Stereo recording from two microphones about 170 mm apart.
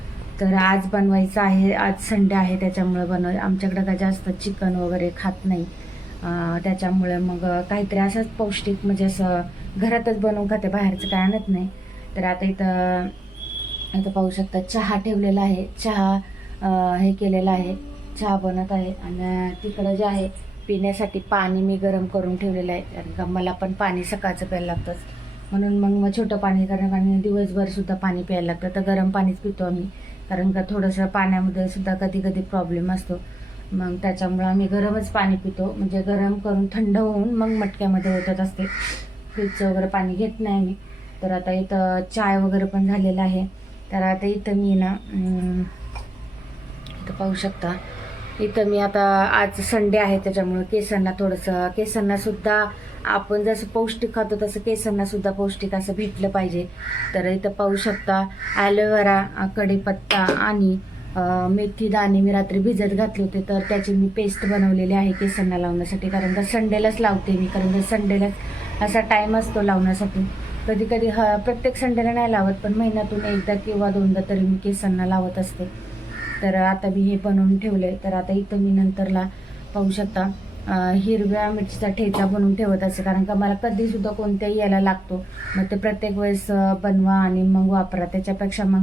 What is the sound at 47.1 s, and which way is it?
A woman's voice, centre (ahead or behind).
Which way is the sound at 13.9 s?
15° right (ahead or behind).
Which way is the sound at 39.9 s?
20° left (ahead or behind).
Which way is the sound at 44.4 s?
10° left (ahead or behind).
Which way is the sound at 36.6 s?
15° left (ahead or behind).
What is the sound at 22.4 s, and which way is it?
A woman's voice, 10° right (ahead or behind).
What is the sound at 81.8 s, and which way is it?
A woman's voice, 25° left (ahead or behind).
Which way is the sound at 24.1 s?
10° left (ahead or behind).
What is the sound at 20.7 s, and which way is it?
A woman's voice, 15° right (ahead or behind).